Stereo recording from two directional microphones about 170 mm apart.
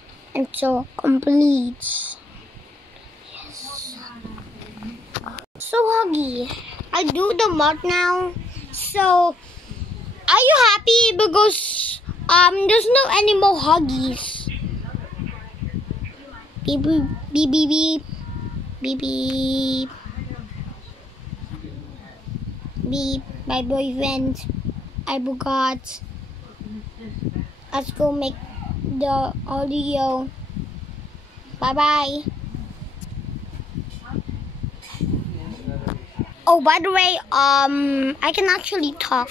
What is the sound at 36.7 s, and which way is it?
A woman's voice, 15° right (ahead or behind).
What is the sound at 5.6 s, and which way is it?
Speech, 10° right (ahead or behind).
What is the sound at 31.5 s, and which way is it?
Child singing, 5° right (ahead or behind).